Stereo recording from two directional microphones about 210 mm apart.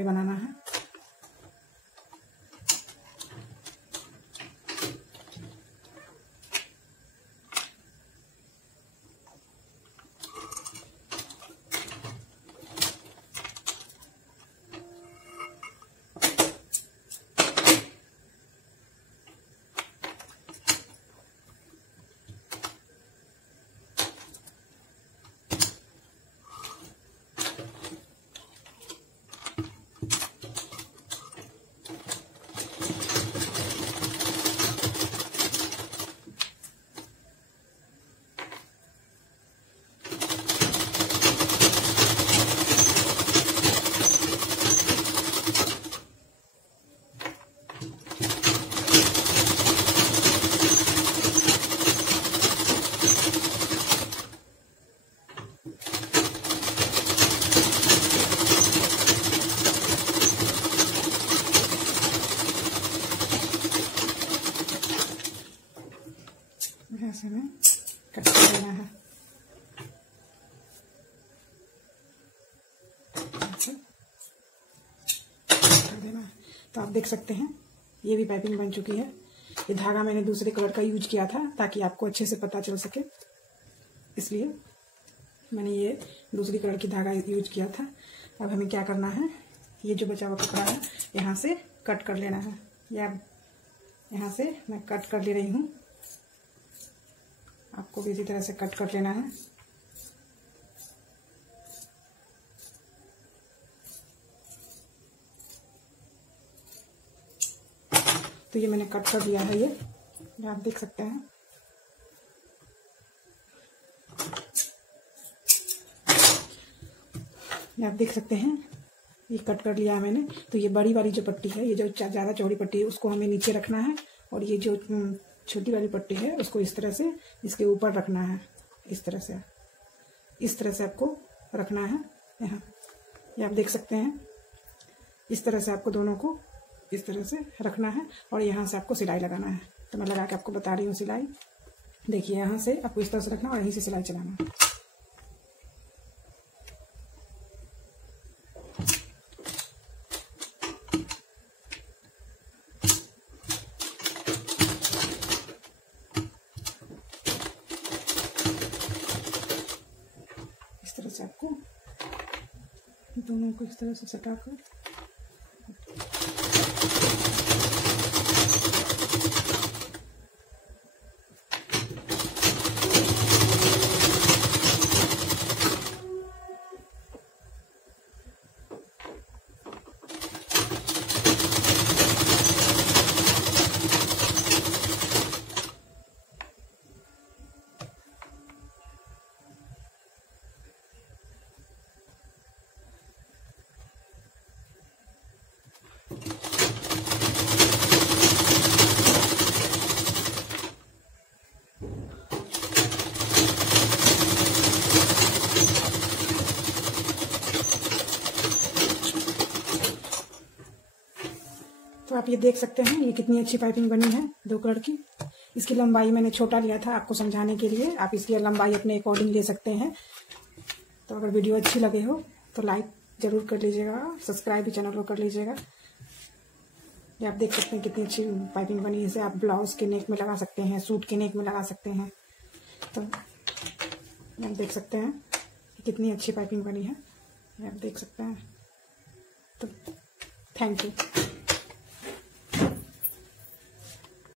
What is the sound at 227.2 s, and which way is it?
A woman's voice, 20° left (ahead or behind).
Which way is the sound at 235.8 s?
25° left (ahead or behind).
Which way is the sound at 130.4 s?
30° left (ahead or behind).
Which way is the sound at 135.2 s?
25° left (ahead or behind).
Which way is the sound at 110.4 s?
30° left (ahead or behind).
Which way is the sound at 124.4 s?
30° left (ahead or behind).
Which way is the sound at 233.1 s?
10° left (ahead or behind).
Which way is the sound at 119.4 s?
30° left (ahead or behind).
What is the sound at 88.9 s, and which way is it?
Speech, 25° left (ahead or behind).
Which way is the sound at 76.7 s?
25° left (ahead or behind).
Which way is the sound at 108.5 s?
30° left (ahead or behind).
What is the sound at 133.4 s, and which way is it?
A woman's voice, 25° left (ahead or behind).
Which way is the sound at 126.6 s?
30° left (ahead or behind).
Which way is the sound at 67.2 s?
35° left (ahead or behind).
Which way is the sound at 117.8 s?
30° left (ahead or behind).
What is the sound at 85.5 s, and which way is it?
A woman's voice, 30° left (ahead or behind).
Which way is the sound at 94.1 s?
30° left (ahead or behind).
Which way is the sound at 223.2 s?
25° left (ahead or behind).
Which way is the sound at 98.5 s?
25° left (ahead or behind).